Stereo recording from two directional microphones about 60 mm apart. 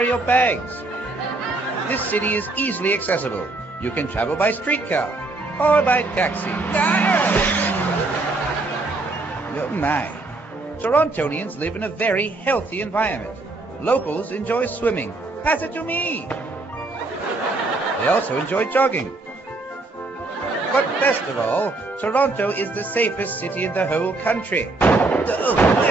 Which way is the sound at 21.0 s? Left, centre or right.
Left.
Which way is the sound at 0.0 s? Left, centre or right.
Left.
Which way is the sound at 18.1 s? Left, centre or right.
Left.